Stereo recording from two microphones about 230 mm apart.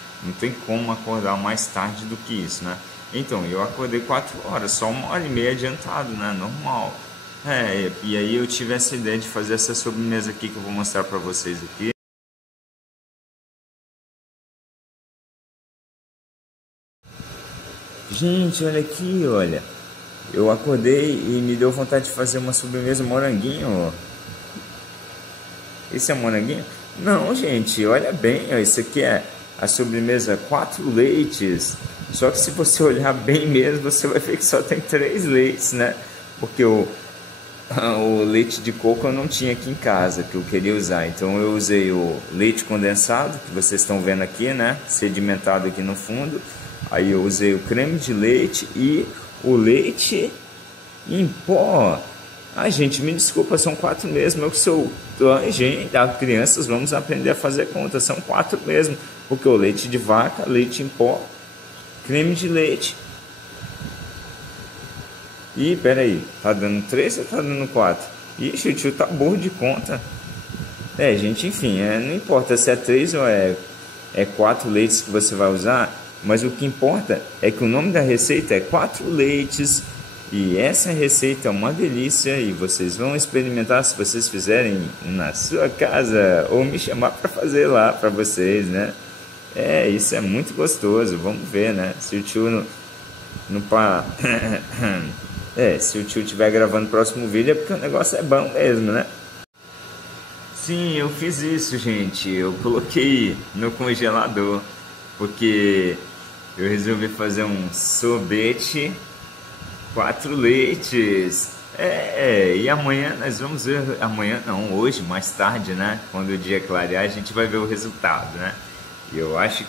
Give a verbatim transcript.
Não tem como acordar mais tarde do que isso, né? Então, eu acordei quatro horas, só uma hora e meia adiantado, né? Normal. É, e aí eu tive essa ideia de fazer essa sobremesa aqui que eu vou mostrar pra vocês aqui. Gente, olha aqui, olha. Eu acordei e me deu vontade de fazer uma sobremesa moranguinho, ó. Esse é moranguinho? Não, gente, olha bem, ó, isso aqui é a sobremesa quatro leites. Só que se você olhar bem mesmo, você vai ver que só tem três leites, né? Porque o, o leite de coco eu não tinha aqui em casa, que eu queria usar. Então eu usei o leite condensado, que vocês estão vendo aqui, né? Sedimentado aqui no fundo. Aí eu usei o creme de leite e o leite em pó. Ai, gente, me desculpa, são quatro mesmo. Eu que sou... Ai, gente, as crianças, vamos aprender a fazer conta. São quatro mesmo. Porque o leite de vaca, leite em pó, creme de leite. Ih, peraí, tá dando três ou tá dando quatro? Ixi, o tio tá burro de conta. É, gente, enfim, é, não importa se é três ou é, é quatro leites que você vai usar. Mas o que importa é que o nome da receita é quatro leites. E essa receita é uma delícia e vocês vão experimentar se vocês fizerem na sua casa ou me chamar para fazer lá para vocês, né? É, isso é muito gostoso, vamos ver, né? Se o tio não, não pá... é, se o tio estiver gravando o próximo vídeo é porque o negócio é bom mesmo, né? Sim, eu fiz isso, gente. Eu coloquei no congelador porque eu resolvi fazer um sorvete quatro leites. É, e amanhã nós vamos ver, amanhã não, hoje, mais tarde, né? Quando o dia clarear, a gente vai ver o resultado, né? E eu acho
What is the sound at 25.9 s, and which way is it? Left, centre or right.
Speech, centre.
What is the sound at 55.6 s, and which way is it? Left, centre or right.
Speech, centre.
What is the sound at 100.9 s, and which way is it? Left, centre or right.
Speech, centre.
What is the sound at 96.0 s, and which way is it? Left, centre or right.
Speech, centre.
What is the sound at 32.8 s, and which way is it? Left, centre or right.
Speech, centre.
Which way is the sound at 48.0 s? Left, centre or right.
Centre.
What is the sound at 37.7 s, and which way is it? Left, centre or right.
Speech, centre.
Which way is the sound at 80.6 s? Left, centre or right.
Centre.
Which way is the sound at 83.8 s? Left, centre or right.
Right.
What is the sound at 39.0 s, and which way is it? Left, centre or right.
Speech, centre.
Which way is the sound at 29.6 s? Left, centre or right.
Centre.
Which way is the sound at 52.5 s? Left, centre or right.
Centre.